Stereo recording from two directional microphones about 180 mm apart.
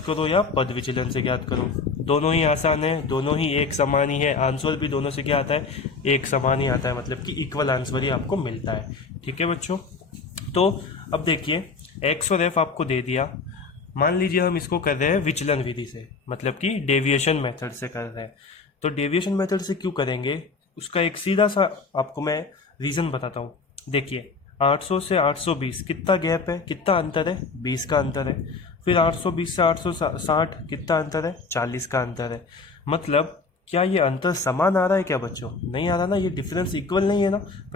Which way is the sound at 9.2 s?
35° left (ahead or behind).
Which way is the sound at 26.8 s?
30° left (ahead or behind).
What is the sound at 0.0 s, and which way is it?
A man's voice, 30° left (ahead or behind).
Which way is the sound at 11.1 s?
30° left (ahead or behind).